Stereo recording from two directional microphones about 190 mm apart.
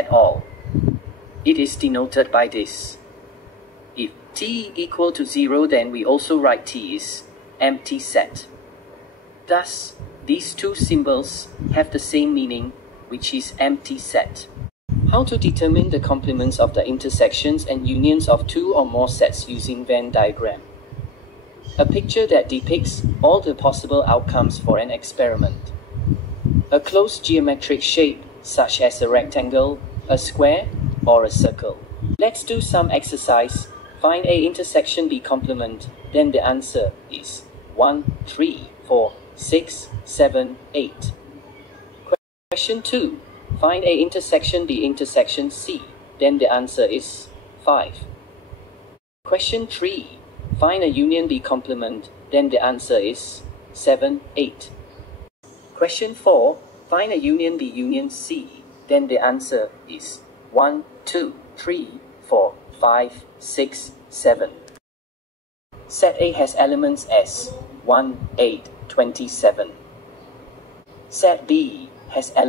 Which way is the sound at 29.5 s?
35° left (ahead or behind).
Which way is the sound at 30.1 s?
60° left (ahead or behind).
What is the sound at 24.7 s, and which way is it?
Speech, 65° left (ahead or behind).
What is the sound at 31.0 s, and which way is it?
Speech, 40° left (ahead or behind).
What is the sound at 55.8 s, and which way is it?
Speech, 50° left (ahead or behind).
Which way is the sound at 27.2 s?
60° left (ahead or behind).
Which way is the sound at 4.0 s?
50° left (ahead or behind).